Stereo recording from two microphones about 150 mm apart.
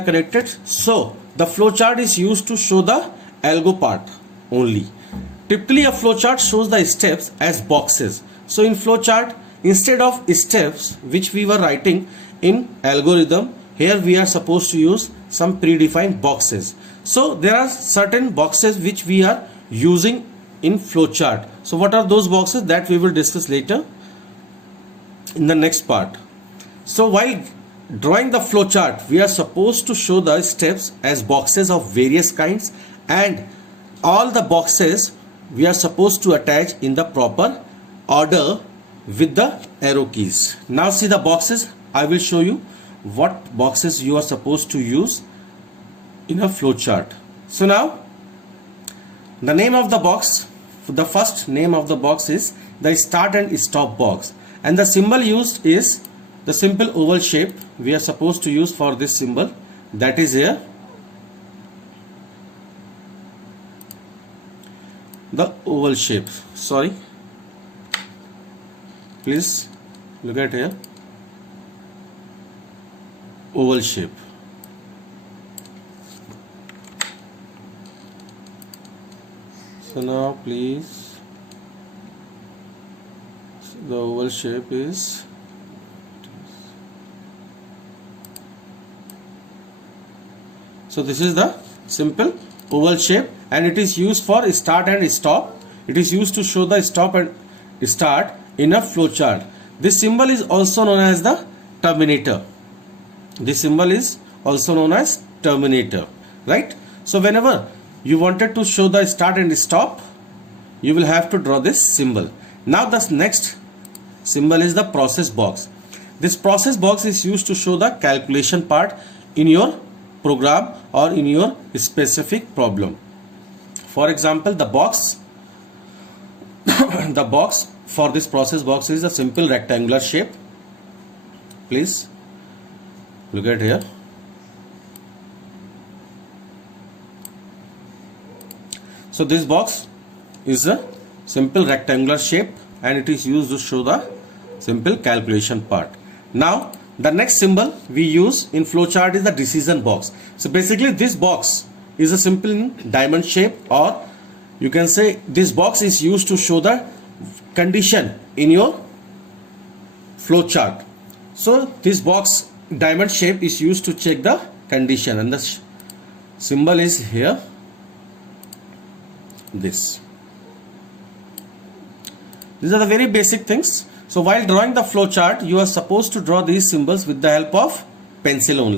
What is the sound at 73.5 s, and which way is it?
Speech, 55° right (ahead or behind).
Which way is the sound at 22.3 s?
50° right (ahead or behind).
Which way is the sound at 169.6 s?
65° right (ahead or behind).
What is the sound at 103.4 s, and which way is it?
Speech, 50° right (ahead or behind).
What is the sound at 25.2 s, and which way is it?
A man's voice, 55° right (ahead or behind).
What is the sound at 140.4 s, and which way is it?
Speech, 60° right (ahead or behind).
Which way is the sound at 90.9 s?
50° right (ahead or behind).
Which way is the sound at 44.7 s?
60° right (ahead or behind).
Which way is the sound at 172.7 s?
60° right (ahead or behind).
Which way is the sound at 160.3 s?
70° right (ahead or behind).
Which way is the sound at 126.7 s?
70° right (ahead or behind).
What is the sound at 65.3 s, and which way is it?
Speech, 55° right (ahead or behind).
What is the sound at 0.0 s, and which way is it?
A man's voice, 55° right (ahead or behind).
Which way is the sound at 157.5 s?
70° right (ahead or behind).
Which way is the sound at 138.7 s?
55° right (ahead or behind).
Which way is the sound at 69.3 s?
55° right (ahead or behind).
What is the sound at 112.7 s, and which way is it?
Speech, 55° right (ahead or behind).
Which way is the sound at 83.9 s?
50° right (ahead or behind).